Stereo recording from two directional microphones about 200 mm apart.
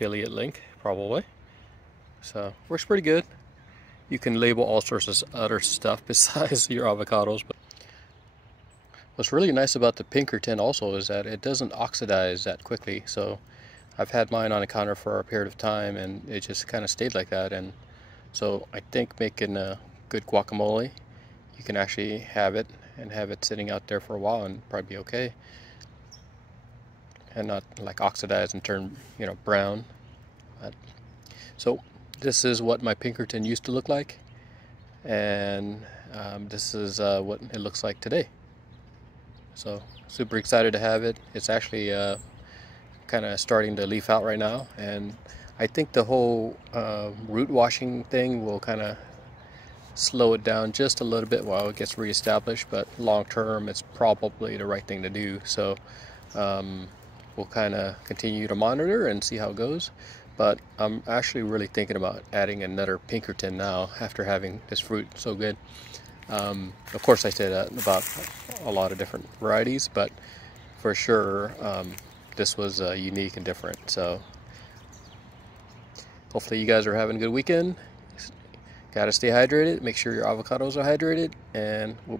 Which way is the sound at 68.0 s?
10° left (ahead or behind).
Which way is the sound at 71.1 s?
15° right (ahead or behind).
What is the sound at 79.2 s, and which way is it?
Speech, 10° left (ahead or behind).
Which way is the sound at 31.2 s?
20° right (ahead or behind).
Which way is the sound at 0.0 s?
10° left (ahead or behind).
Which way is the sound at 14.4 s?
5° left (ahead or behind).